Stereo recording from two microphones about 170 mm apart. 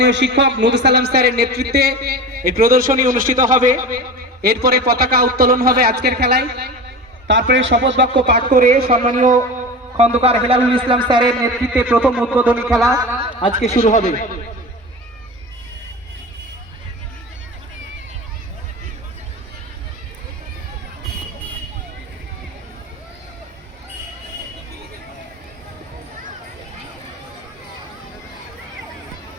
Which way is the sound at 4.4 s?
65° right (ahead or behind).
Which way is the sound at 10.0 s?
40° right (ahead or behind).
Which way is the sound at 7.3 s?
90° right.